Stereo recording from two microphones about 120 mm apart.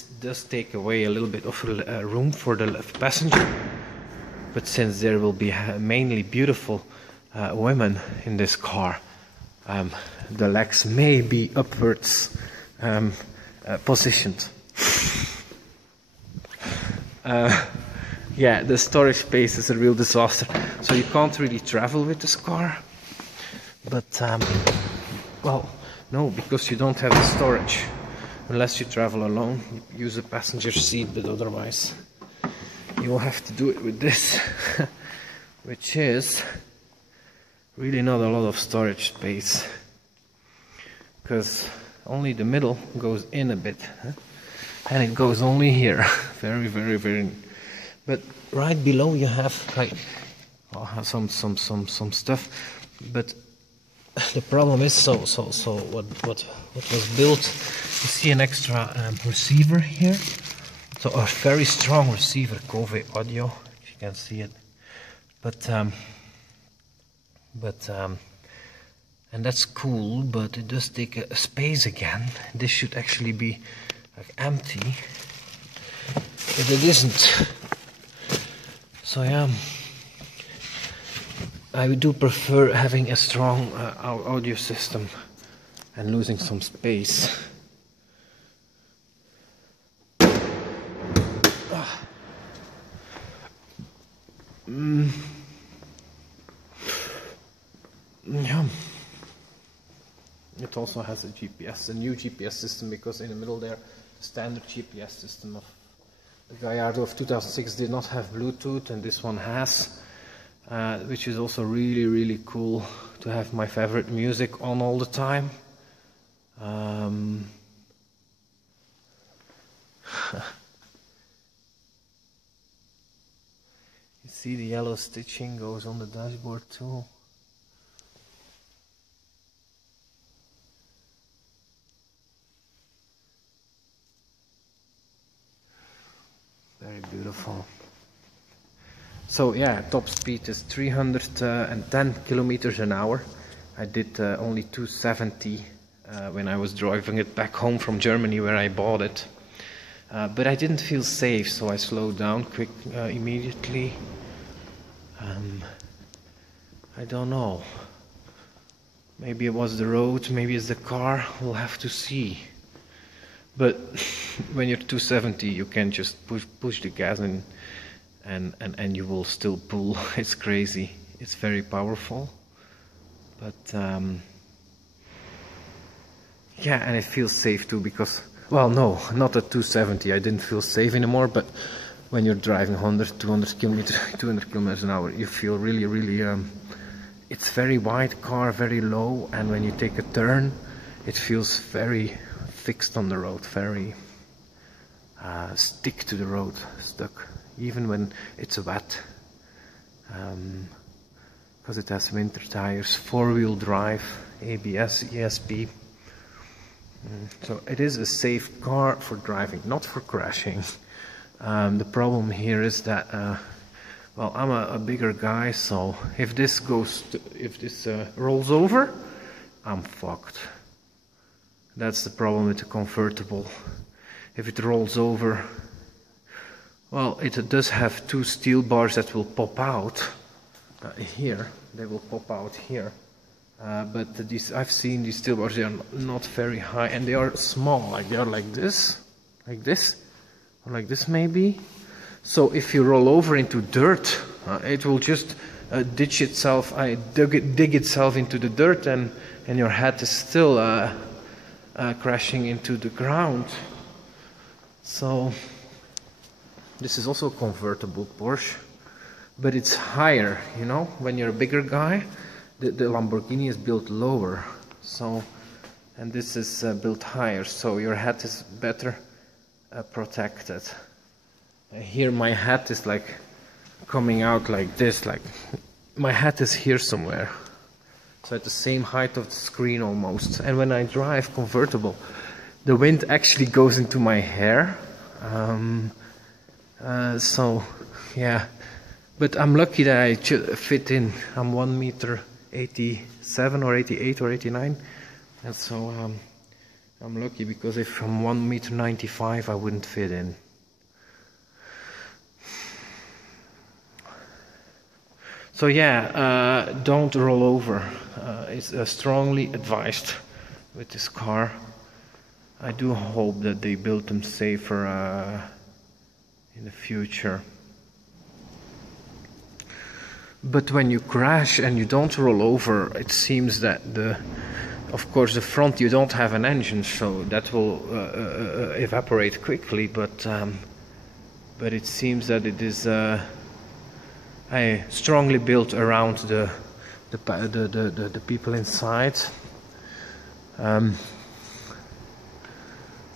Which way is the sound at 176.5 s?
20° left (ahead or behind).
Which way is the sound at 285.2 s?
5° left (ahead or behind).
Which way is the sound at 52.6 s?
20° left (ahead or behind).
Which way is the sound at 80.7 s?
50° left (ahead or behind).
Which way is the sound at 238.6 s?
20° left (ahead or behind).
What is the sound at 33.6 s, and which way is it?
Speech, 10° left (ahead or behind).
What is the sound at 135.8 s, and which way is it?
Snort, 25° left (ahead or behind).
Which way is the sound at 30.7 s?
70° left (ahead or behind).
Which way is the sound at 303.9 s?
15° left (ahead or behind).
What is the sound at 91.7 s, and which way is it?
Speech, 65° right (ahead or behind).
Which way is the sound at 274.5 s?
15° left (ahead or behind).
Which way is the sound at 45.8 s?
20° left (ahead or behind).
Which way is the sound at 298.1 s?
5° left (ahead or behind).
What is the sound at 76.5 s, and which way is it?
Speech, 55° left (ahead or behind).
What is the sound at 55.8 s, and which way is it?
Speech, 55° left (ahead or behind).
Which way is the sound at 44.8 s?
20° left (ahead or behind).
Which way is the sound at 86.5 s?
90° right.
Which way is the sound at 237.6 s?
35° left (ahead or behind).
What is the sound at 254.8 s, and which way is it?
Speech, 10° right (ahead or behind).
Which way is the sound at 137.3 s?
20° left (ahead or behind).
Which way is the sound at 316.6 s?
10° left (ahead or behind).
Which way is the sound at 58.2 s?
10° left (ahead or behind).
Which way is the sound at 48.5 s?
60° left (ahead or behind).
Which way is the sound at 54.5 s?
80° left.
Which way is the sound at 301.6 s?
10° left (ahead or behind).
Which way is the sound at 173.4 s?
5° left (ahead or behind).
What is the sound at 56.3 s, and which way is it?
Speech, 90° left.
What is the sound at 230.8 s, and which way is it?
Speech, 25° left (ahead or behind).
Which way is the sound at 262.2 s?
15° left (ahead or behind).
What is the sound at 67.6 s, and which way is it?
Speech, 5° left (ahead or behind).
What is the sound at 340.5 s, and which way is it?
Speech, 25° left (ahead or behind).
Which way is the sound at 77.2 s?
45° left (ahead or behind).